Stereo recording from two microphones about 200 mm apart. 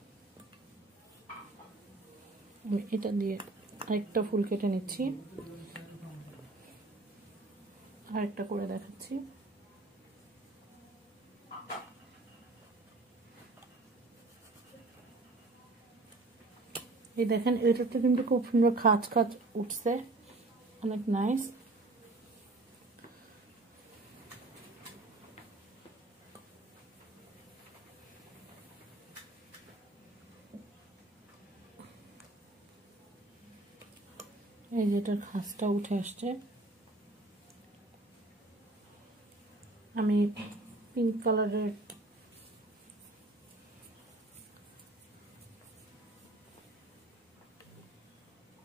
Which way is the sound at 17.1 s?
55° right (ahead or behind).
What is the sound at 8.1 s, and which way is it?
Speech, 45° right (ahead or behind).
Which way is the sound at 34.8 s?
45° right (ahead or behind).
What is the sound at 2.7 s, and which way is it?
Speech, 45° right (ahead or behind).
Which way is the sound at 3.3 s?
25° right (ahead or behind).